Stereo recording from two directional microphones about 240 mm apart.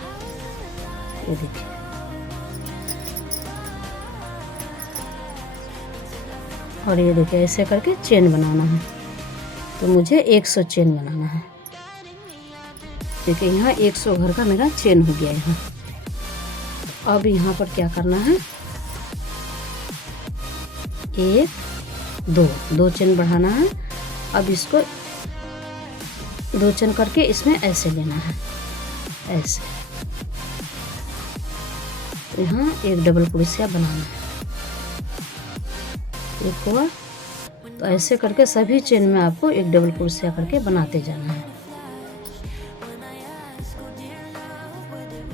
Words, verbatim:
এদিকে और ये देखिए ऐसे करके चेन बनाना है। तो मुझे एक सौ चेन बनाना है। देखिए यहाँ एक सौ घर का मेरा चेन हो गया यहाँ। अब यहाँ पर क्या करना है, एक दो दो चेन बढ़ाना है। अब इसको दो चेन करके इसमें ऐसे लेना है, ऐसे यहाँ एक डबल क्रोशिया बनाना है। एक हुआ, तो ऐसे करके सभी चेन में आपको एक डबल क्रोशिया करके बनाते जाना है।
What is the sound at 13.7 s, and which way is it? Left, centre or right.
Speech, left.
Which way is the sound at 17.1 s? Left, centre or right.
Left.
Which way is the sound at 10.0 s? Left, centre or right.
Left.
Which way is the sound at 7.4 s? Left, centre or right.
Left.